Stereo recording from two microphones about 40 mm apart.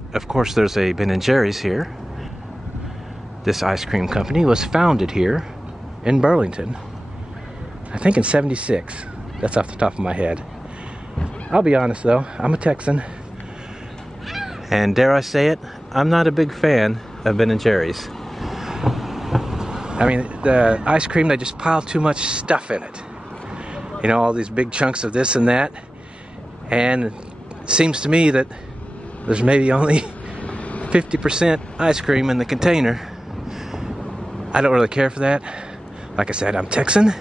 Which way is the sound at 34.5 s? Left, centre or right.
Centre.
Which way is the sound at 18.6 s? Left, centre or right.
Centre.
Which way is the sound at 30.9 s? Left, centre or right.
Right.